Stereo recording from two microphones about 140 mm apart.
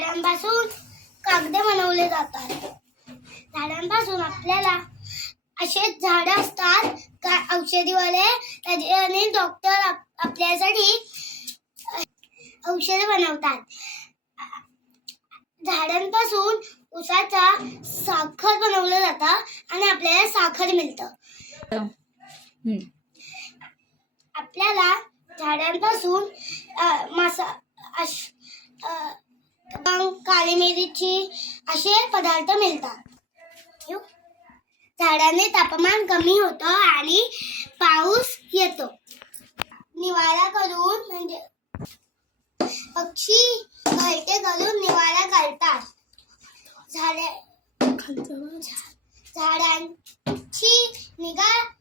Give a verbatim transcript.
झाडांपासून कागदे बनवले जातात. झाडांपासून आपल्याला असे झाड असतात का औषधीवाले, त्याने डॉक्टर आपल्यासाठी औषध बनवतात. झाडांपासून उसाचा साखर बनवलं जातं आणि आपल्याला साखर मिळतं. आपल्याला झाडांपासून मासा काळी मिरची असे पदार्थ मिळतात. झाडाने तापमान कमी होतं आणि पाऊस येतो. निवारा करून म्हणजे पक्षी घरटे करून निवारा करतात. झाडे झाडांची निगा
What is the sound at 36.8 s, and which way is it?
A child's voice, 5° right (ahead or behind).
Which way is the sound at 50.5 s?
25° right (ahead or behind).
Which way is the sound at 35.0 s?
45° left (ahead or behind).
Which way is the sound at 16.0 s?
10° right (ahead or behind).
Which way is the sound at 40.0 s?
20° right (ahead or behind).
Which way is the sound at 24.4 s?
20° right (ahead or behind).